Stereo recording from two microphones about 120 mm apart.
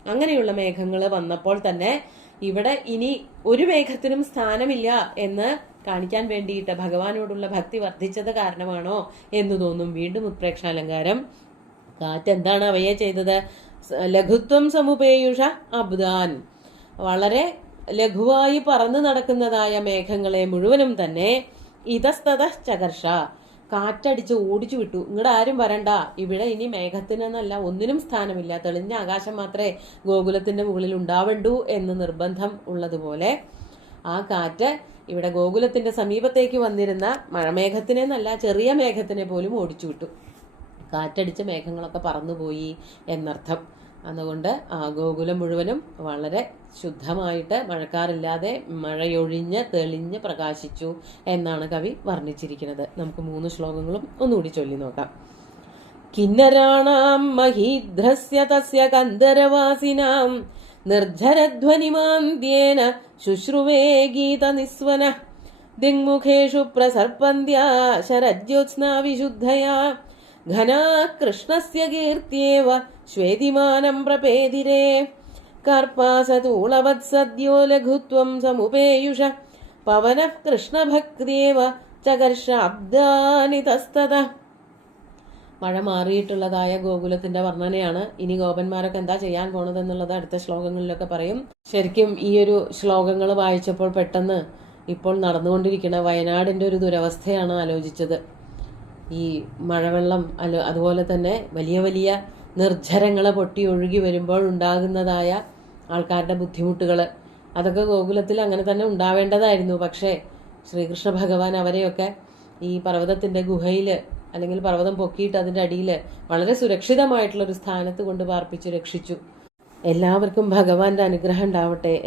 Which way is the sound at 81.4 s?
55° right (ahead or behind).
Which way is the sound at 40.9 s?
50° right (ahead or behind).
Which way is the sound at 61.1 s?
55° right (ahead or behind).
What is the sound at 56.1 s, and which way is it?
Speech, 55° right (ahead or behind).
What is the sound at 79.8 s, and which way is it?
Speech, 55° right (ahead or behind).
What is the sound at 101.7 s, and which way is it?
A woman's voice, 55° right (ahead or behind).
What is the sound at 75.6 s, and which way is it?
Music, 55° right (ahead or behind).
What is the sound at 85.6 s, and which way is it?
Speech, 55° right (ahead or behind).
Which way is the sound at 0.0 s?
85° right.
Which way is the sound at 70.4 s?
55° right (ahead or behind).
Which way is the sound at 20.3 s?
55° right (ahead or behind).